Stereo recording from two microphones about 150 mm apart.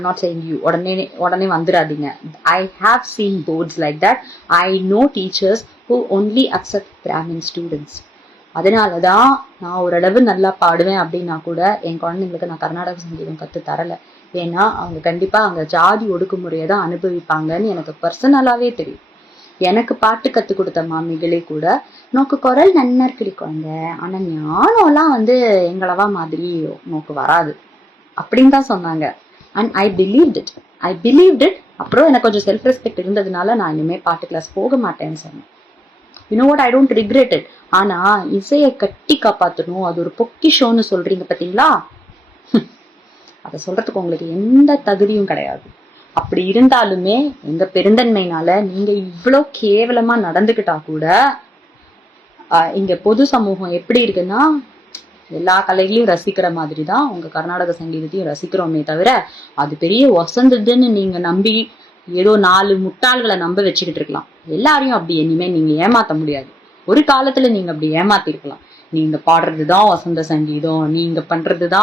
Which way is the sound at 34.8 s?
15° left (ahead or behind).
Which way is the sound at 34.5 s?
Centre (ahead or behind).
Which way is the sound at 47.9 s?
10° left (ahead or behind).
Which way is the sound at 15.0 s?
20° left (ahead or behind).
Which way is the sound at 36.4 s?
15° left (ahead or behind).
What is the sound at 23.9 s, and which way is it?
A woman's voice, 15° left (ahead or behind).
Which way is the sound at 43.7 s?
15° left (ahead or behind).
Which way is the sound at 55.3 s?
20° left (ahead or behind).